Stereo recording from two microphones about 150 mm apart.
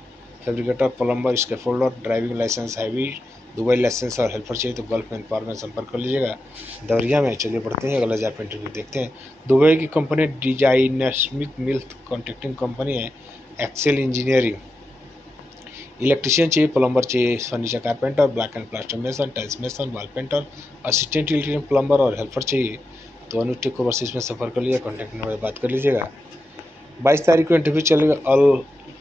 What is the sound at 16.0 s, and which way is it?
Speech, 15° right (ahead or behind).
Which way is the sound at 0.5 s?
10° right (ahead or behind).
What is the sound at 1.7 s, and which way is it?
Speech, 5° left (ahead or behind).